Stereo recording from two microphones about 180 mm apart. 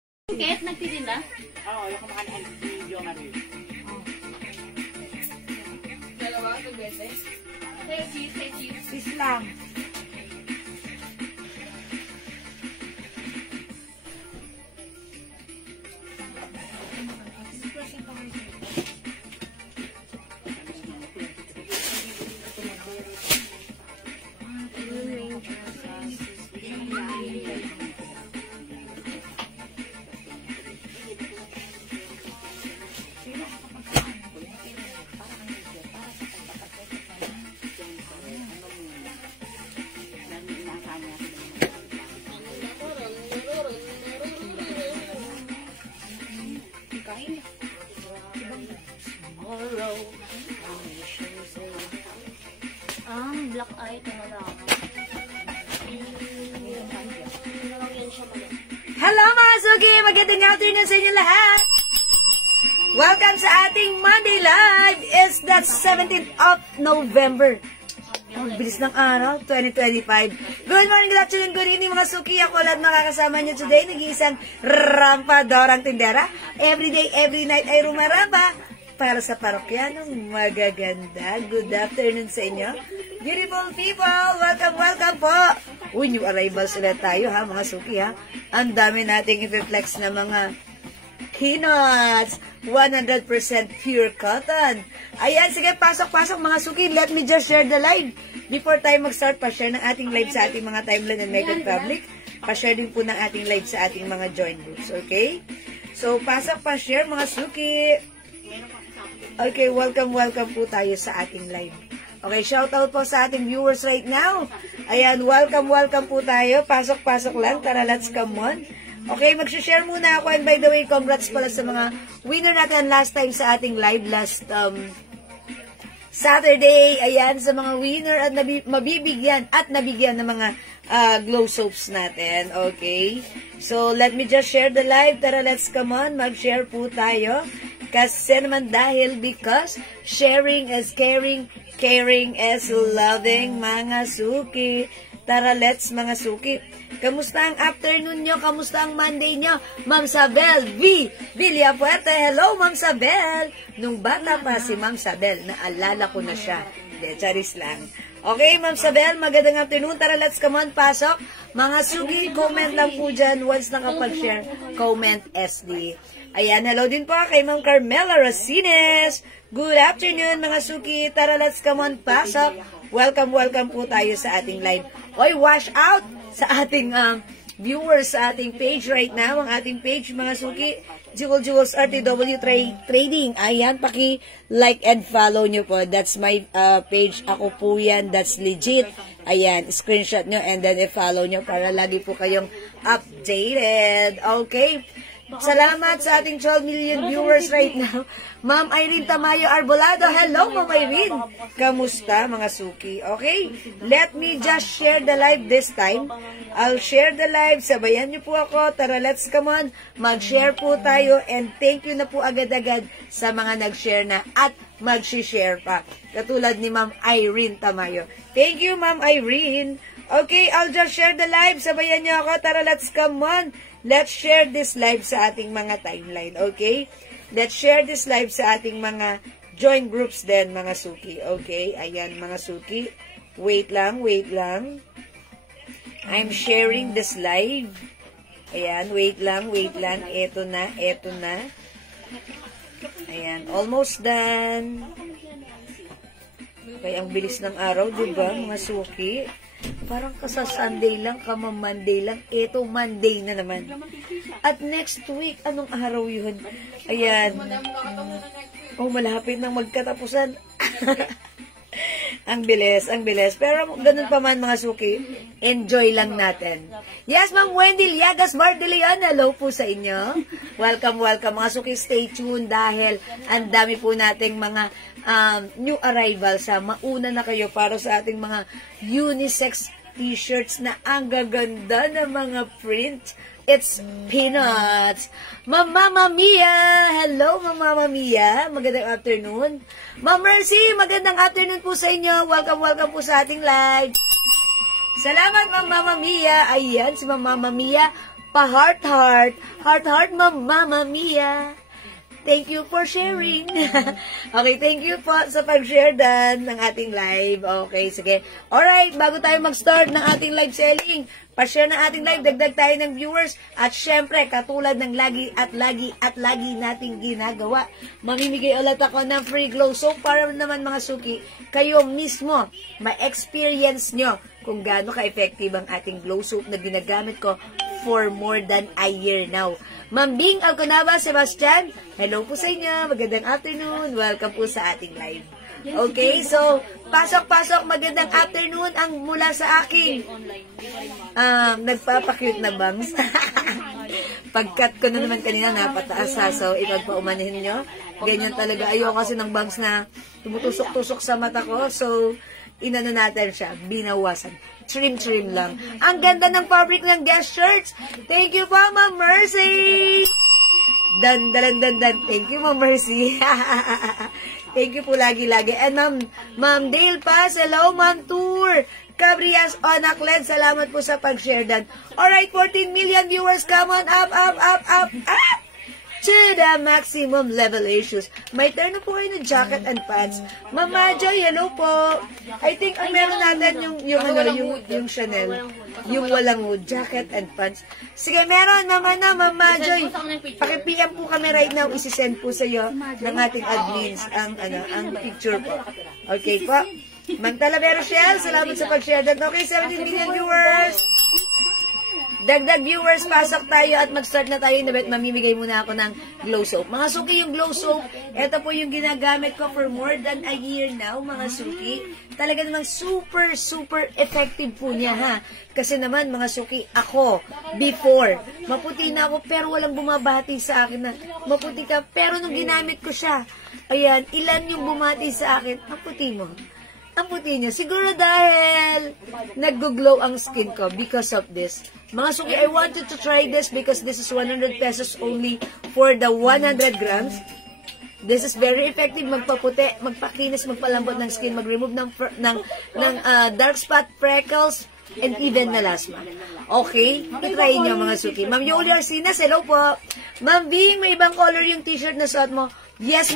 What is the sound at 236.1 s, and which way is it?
A woman's voice, 15° left (ahead or behind).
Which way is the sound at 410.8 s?
10° left (ahead or behind).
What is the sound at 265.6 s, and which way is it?
A woman's voice, 20° left (ahead or behind).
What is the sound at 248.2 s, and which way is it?
Speech, 35° left (ahead or behind).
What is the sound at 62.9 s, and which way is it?
A woman's voice, 15° left (ahead or behind).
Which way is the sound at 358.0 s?
20° left (ahead or behind).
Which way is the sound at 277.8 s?
20° left (ahead or behind).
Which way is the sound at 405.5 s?
20° left (ahead or behind).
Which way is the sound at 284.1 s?
20° left (ahead or behind).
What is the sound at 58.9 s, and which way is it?
A woman's voice, 15° left (ahead or behind).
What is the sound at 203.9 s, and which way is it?
Speech, 15° left (ahead or behind).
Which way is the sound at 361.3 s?
20° left (ahead or behind).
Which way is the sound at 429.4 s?
20° left (ahead or behind).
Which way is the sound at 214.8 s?
20° left (ahead or behind).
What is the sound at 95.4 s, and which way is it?
A woman's voice, 15° left (ahead or behind).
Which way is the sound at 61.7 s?
20° right (ahead or behind).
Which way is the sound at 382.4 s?
20° left (ahead or behind).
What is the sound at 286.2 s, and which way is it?
A woman's voice, 20° left (ahead or behind).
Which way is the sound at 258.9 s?
10° left (ahead or behind).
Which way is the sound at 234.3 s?
10° left (ahead or behind).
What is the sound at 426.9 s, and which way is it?
A woman's voice, 20° left (ahead or behind).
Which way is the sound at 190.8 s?
30° left (ahead or behind).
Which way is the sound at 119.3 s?
15° left (ahead or behind).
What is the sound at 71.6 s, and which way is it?
Speech, 20° left (ahead or behind).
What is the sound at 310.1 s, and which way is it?
A woman's voice, 25° left (ahead or behind).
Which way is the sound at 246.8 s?
10° left (ahead or behind).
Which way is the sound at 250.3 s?
15° left (ahead or behind).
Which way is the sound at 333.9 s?
15° left (ahead or behind).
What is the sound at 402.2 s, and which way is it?
A woman's voice, 15° left (ahead or behind).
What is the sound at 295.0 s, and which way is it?
A woman's voice, 15° left (ahead or behind).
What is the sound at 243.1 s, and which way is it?
A woman's voice, 15° left (ahead or behind).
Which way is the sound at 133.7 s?
15° left (ahead or behind).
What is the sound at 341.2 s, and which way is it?
A woman's voice, 20° left (ahead or behind).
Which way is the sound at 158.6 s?
15° left (ahead or behind).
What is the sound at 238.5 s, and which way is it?
A woman's voice, 10° left (ahead or behind).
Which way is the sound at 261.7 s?
10° left (ahead or behind).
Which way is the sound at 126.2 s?
15° left (ahead or behind).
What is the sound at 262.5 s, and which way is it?
A woman's voice, 15° left (ahead or behind).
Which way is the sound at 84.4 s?
15° left (ahead or behind).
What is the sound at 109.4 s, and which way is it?
A woman's voice, 15° left (ahead or behind).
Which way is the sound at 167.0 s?
15° left (ahead or behind).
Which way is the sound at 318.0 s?
35° left (ahead or behind).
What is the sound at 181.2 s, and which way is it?
A woman's voice, 15° left (ahead or behind).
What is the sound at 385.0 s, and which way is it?
A woman's voice, 20° left (ahead or behind).